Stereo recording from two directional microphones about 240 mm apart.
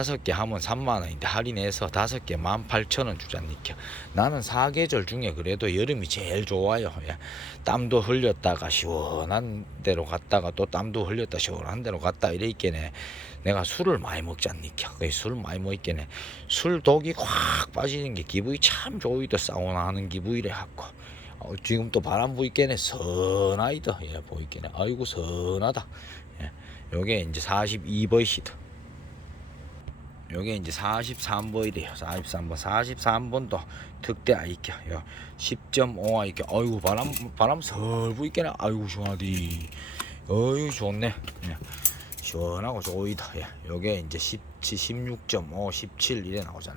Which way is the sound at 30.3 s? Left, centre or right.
Centre.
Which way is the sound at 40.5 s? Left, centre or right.
Centre.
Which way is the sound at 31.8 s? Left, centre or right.
Centre.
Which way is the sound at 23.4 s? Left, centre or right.
Centre.